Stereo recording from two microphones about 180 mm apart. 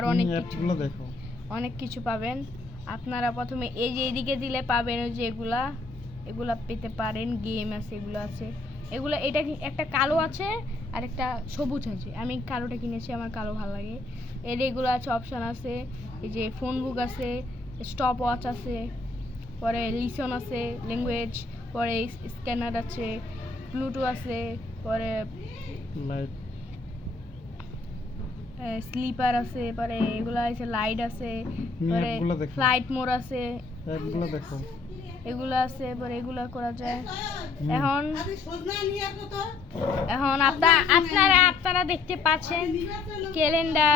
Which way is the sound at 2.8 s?
Centre (ahead or behind).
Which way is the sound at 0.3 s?
40° left (ahead or behind).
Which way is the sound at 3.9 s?
50° right (ahead or behind).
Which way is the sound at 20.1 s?
10° right (ahead or behind).